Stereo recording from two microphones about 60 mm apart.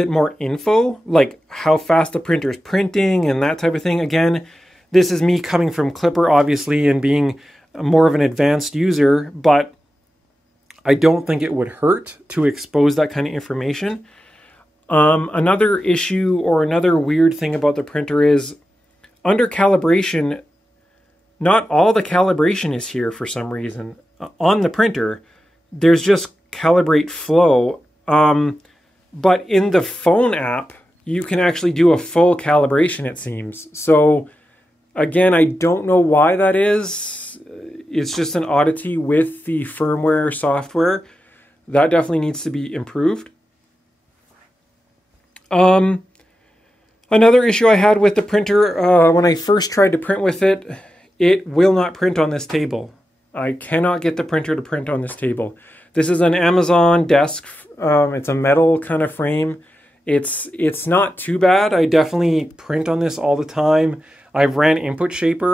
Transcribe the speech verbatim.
bit more info, like how fast the printer is printing and that type of thing. Again, this is me coming from Klipper, obviously, and being more of an advanced user, but I don't think it would hurt to expose that kind of information. Um, another issue or another weird thing about the printer is under calibration, not all the calibration is here for some reason. Uh, on the printer, there's just calibrate flow. Um, but in the phone app, you can actually do a full calibration, it seems. So again, I don't know why that is. It's just an oddity with the firmware software. That definitely needs to be improved. Um, another issue I had with the printer, uh, when I first tried to print with it, it will not print on this table. I cannot get the printer to print on this table. This is an Amazon desk. Um, it's a metal kind of frame. It's, it's not too bad. I definitely print on this all the time. I've ran Input Shaper.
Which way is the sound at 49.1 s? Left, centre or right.
Left.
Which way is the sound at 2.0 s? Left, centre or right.
Centre.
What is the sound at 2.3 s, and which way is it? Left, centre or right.
Speech, centre.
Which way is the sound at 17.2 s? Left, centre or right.
Centre.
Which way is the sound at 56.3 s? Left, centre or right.
Centre.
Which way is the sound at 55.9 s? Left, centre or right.
Centre.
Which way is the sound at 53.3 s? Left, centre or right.
Left.